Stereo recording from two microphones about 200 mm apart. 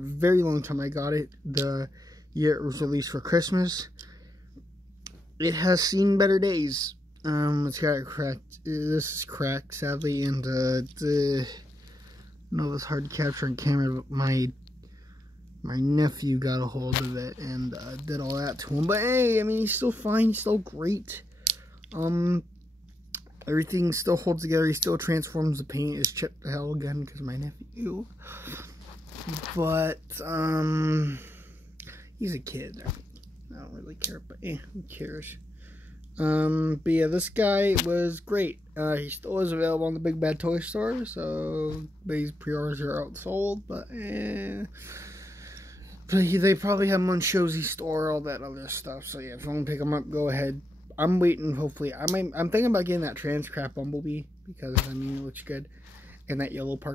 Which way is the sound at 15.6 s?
20° right (ahead or behind).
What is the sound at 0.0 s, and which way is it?
Speech, 10° right (ahead or behind).